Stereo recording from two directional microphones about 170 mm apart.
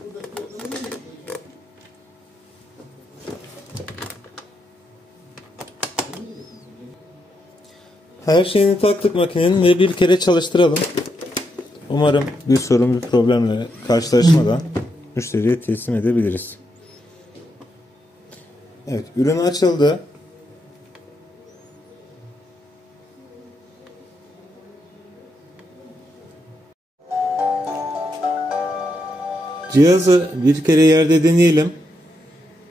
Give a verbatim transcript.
Her şeyini taktık makinenin ve bir kere çalıştıralım. Umarım bir sorun, bir problemle karşılaşmadan müşteriye teslim edebiliriz. Evet, ürün açıldı. Cihazı bir kere yerde deneyelim.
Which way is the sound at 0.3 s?
5° left (ahead or behind).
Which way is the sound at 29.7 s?
20° right (ahead or behind).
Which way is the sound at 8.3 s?
30° left (ahead or behind).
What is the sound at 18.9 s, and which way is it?
Speech, 20° left (ahead or behind).